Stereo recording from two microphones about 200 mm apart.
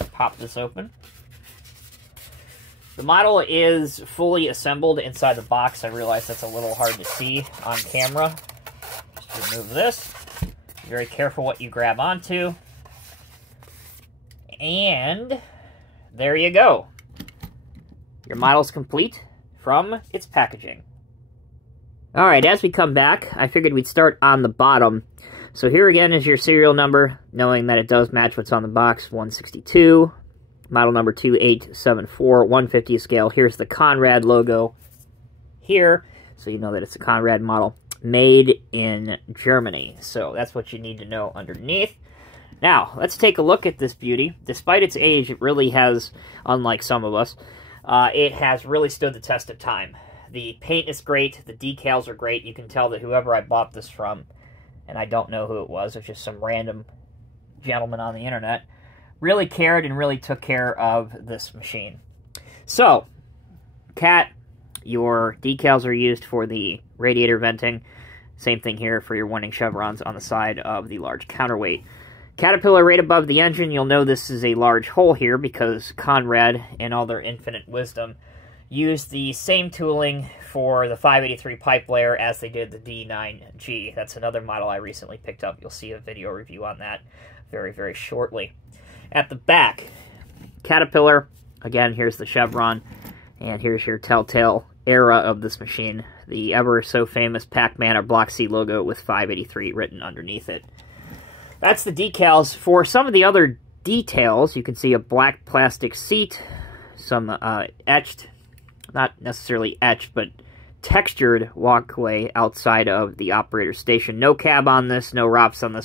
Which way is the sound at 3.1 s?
30° left (ahead or behind).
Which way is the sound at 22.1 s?
30° left (ahead or behind).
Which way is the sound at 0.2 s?
25° left (ahead or behind).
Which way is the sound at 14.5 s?
25° left (ahead or behind).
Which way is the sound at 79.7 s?
40° left (ahead or behind).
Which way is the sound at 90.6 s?
15° left (ahead or behind).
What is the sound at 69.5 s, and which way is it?
Speech, 10° left (ahead or behind).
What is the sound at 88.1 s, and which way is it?
Speech, 35° left (ahead or behind).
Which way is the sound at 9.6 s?
20° left (ahead or behind).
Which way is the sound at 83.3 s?
45° left (ahead or behind).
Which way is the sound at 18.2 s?
15° left (ahead or behind).